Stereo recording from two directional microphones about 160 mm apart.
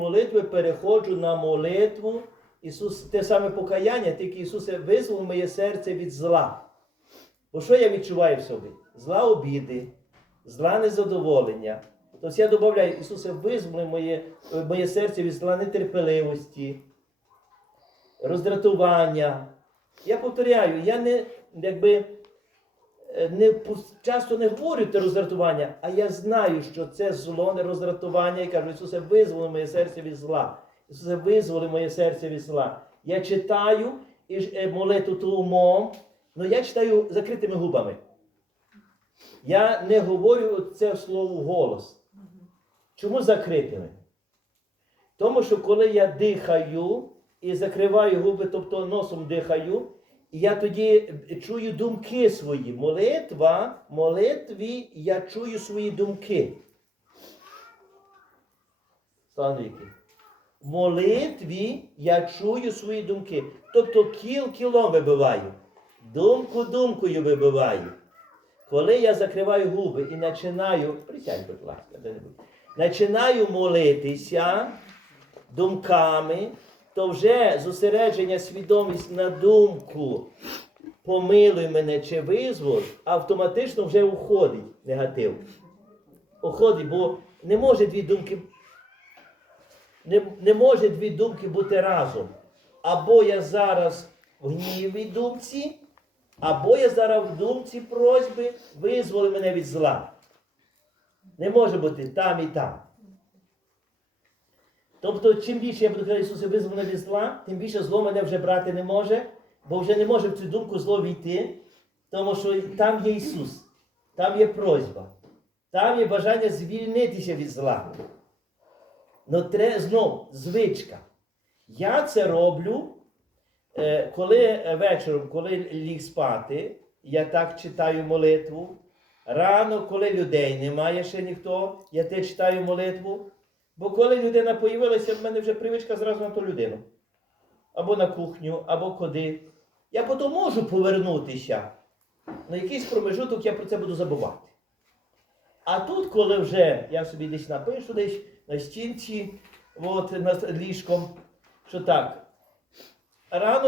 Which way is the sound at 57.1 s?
25° right (ahead or behind).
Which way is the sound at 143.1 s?
40° right (ahead or behind).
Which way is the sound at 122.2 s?
40° right (ahead or behind).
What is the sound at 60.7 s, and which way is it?
Speech, 40° right (ahead or behind).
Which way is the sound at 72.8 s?
40° right (ahead or behind).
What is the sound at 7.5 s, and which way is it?
Speech, 40° right (ahead or behind).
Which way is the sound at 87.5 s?
40° right (ahead or behind).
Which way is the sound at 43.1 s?
30° right (ahead or behind).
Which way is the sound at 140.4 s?
40° right (ahead or behind).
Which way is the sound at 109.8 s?
40° right (ahead or behind).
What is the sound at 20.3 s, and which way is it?
Speech, 40° right (ahead or behind).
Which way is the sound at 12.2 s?
40° right (ahead or behind).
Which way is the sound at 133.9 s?
40° right (ahead or behind).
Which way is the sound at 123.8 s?
40° right (ahead or behind).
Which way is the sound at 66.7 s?
40° right (ahead or behind).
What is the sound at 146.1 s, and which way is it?
Speech, 35° right (ahead or behind).